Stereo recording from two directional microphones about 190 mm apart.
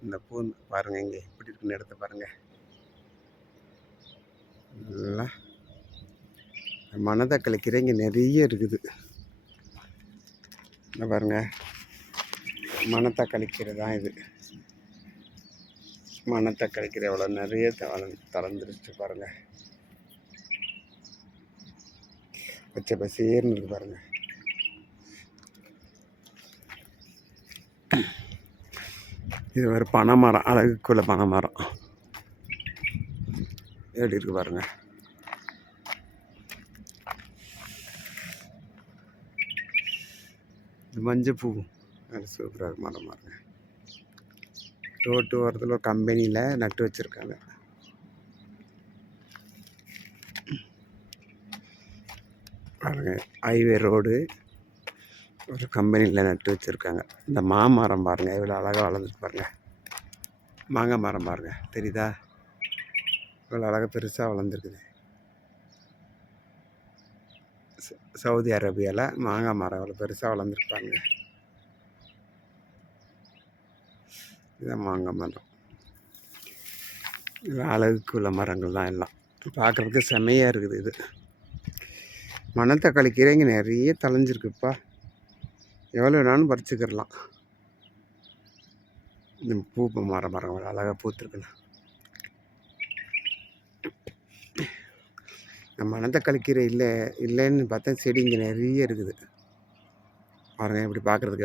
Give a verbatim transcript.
இந்த பூ பாருங்கள், இங்கே எப்படி இருக்குன்னு இடத்த பாருங்கள். நல்லா மணத்தக்காளி கீரை இங்கே நிறைய இருக்குது. இந்த பாருங்கள், மணத்தக்காளி கீரை தான் இது. மணத்தக்காளி கீரை எவ்வளோ நிறைய தளர்ந்துருச்சு பாருங்கள். பச்சை பசேர்னு இருக்கு பாருங்கள். இது ஒரு பனை மரம், அழகுக்குள்ள பனை மரம் எப்படி இருக்கு பாருங்கள். இது மஞ்சள் பூ சூப்பராக இருக்கு மரம் பாருங்க. ரோட்டு ஓரத்தில் ஒரு கம்பெனியில் நட்டு வச்சுருக்காங்க. பாருங்க, ஹைவே ரோடு ஒரு கம்பெனியில் நட்டு வச்சுருக்காங்க. இந்த மாமரம் பாருங்கள் இவ்வளோ அழகாக வளர்ந்துருக்கு பாருங்கள். மாங்காய் மரம் பாருங்கள், தெரியுதா? இவ்வளோ அழகாக பெருசாக வளர்ந்துருக்குது. சவுதி அரேபியாவில் மாங்காய் மரம் இவ்வளோ பெருசாக வளர்ந்துருப்பாங்க. இதுதான் மாங்காய் மரம். இது அழகுக்கு உள்ள மரங்கள் தான் எல்லாம். பார்க்குறதுக்கு செம்மையாக இருக்குது. இது மணத்தக்காளி கீரை இங்கே நிறைய தளைஞ்சிருக்குப்பா. எவ்வளோ வேணாலும் பறிச்சுக்கிடலாம். இந்த பூ மரம் மரம் அழகாக பூத்துருக்கலாம். மணத்தக்காளி கீரை இல்லை இல்லைன்னு பார்த்தா செடி இங்கே நிறைய இருக்குது பாருங்கள். இப்படி பார்க்குறதுக்கு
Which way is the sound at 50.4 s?
35° right (ahead or behind).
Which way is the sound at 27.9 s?
20° right (ahead or behind).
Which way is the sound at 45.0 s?
10° right (ahead or behind).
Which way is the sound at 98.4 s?
10° right (ahead or behind).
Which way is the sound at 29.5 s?
10° right (ahead or behind).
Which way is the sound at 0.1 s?
Centre (ahead or behind).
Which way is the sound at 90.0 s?
5° right (ahead or behind).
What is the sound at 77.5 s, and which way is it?
Speech, 5° right (ahead or behind).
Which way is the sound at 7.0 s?
15° left (ahead or behind).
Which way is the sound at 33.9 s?
15° right (ahead or behind).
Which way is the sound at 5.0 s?
10° left (ahead or behind).